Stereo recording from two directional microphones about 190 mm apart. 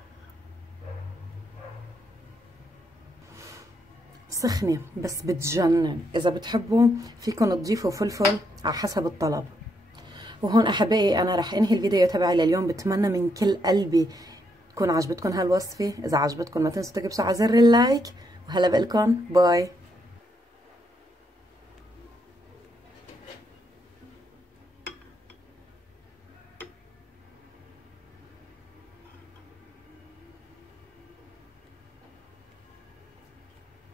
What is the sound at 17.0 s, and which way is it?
Speech, 20° right (ahead or behind).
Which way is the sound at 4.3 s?
20° right (ahead or behind).